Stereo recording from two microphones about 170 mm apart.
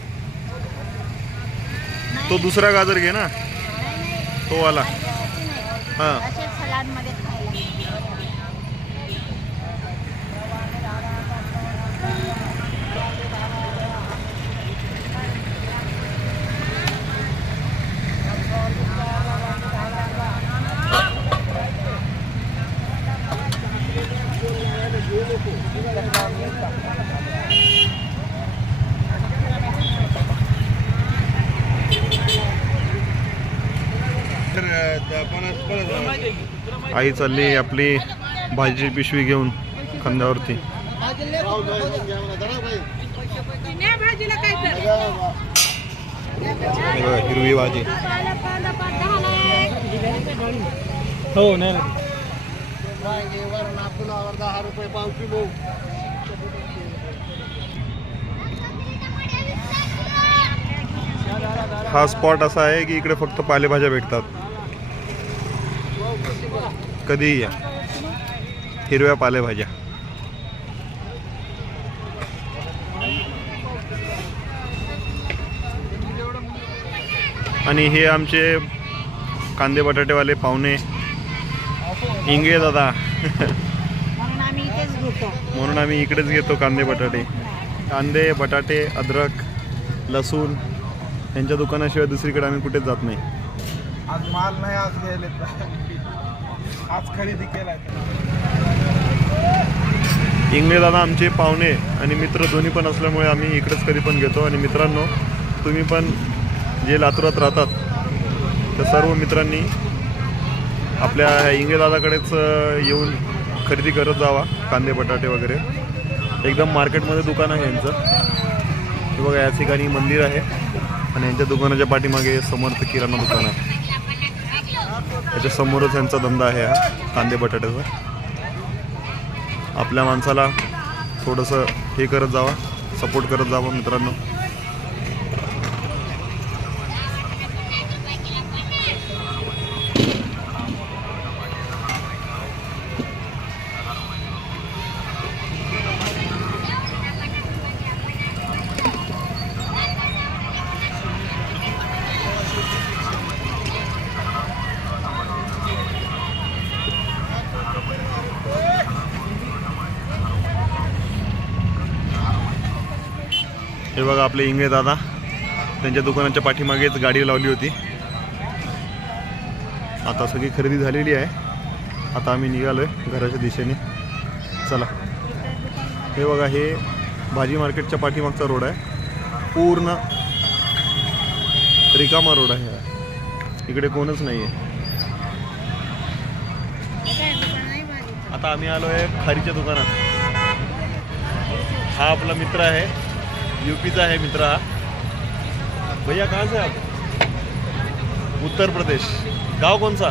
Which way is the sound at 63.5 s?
5° left (ahead or behind).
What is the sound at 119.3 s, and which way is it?
Speech, 10° right (ahead or behind).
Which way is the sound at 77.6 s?
5° left (ahead or behind).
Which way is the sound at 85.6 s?
Centre (ahead or behind).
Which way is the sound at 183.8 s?
10° right (ahead or behind).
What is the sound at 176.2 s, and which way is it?
Speech, centre (ahead or behind).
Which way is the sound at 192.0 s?
5° right (ahead or behind).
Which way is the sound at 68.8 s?
Centre (ahead or behind).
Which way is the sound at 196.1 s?
Centre (ahead or behind).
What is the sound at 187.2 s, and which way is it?
Vehicle, 65° left (ahead or behind).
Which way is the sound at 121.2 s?
20° left (ahead or behind).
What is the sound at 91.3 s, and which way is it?
Speech, 5° right (ahead or behind).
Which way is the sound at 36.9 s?
Centre (ahead or behind).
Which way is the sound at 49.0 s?
30° left (ahead or behind).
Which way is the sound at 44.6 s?
35° left (ahead or behind).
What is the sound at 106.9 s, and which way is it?
Speech, 10° right (ahead or behind).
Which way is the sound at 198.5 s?
5° right (ahead or behind).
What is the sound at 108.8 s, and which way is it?
Speech, 25° right (ahead or behind).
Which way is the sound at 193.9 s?
5° right (ahead or behind).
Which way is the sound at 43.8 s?
60° left (ahead or behind).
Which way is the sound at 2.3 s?
Centre (ahead or behind).